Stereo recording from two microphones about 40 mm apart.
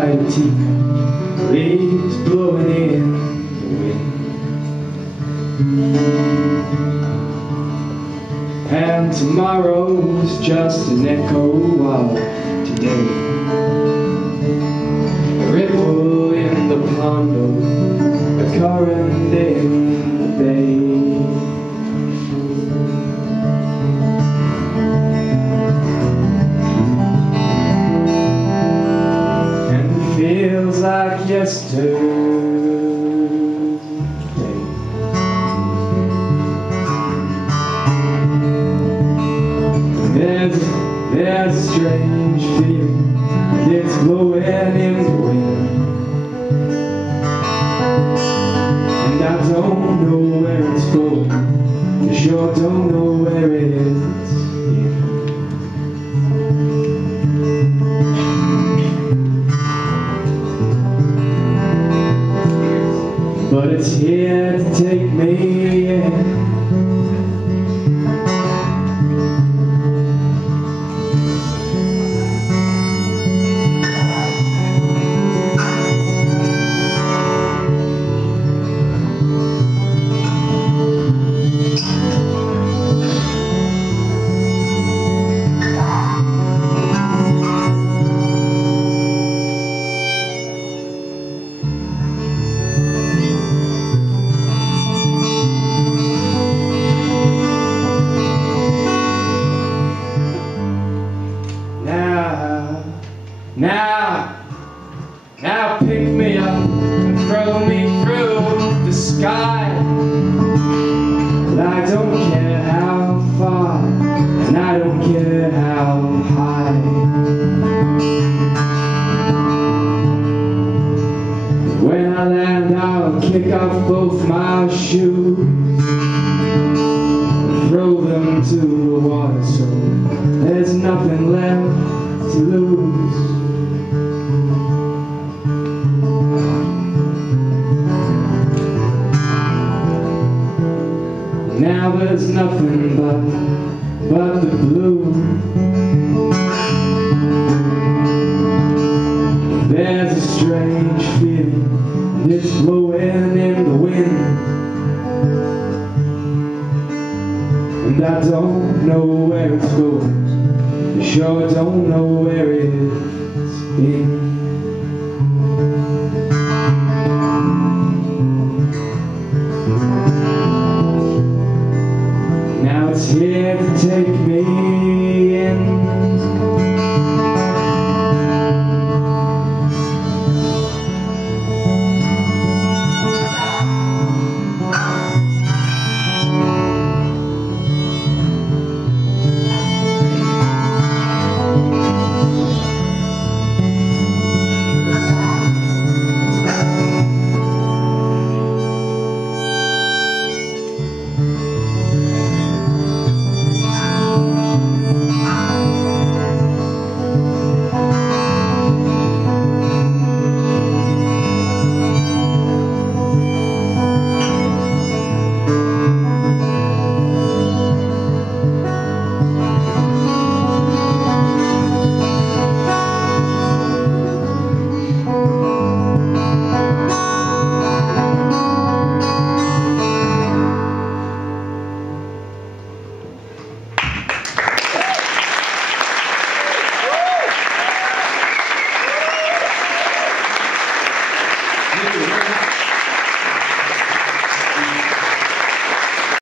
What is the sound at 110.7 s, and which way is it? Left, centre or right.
Music, centre.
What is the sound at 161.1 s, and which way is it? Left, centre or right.
Speech, centre.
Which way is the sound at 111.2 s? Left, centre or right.
Centre.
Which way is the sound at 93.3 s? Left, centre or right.
Centre.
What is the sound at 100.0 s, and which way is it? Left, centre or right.
Music, centre.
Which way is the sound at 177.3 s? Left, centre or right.
Centre.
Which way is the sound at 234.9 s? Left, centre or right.
Centre.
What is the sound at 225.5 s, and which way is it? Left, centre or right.
Music, centre.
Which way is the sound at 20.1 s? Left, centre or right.
Centre.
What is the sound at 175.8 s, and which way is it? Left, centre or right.
Music, right.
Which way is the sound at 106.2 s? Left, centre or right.
Centre.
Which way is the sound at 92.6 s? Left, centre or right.
Right.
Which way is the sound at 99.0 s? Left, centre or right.
Right.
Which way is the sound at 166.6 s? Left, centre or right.
Centre.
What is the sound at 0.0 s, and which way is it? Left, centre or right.
Music, centre.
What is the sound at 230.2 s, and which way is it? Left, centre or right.
Music, centre.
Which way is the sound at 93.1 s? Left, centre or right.
Centre.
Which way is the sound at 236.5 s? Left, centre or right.
Centre.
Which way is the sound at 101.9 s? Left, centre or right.
Centre.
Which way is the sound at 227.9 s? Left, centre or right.
Centre.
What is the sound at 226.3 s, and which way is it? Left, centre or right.
Music, centre.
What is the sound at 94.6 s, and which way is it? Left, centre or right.
Music, centre.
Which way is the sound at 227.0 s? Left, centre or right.
Centre.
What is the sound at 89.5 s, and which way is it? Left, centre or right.
Music, centre.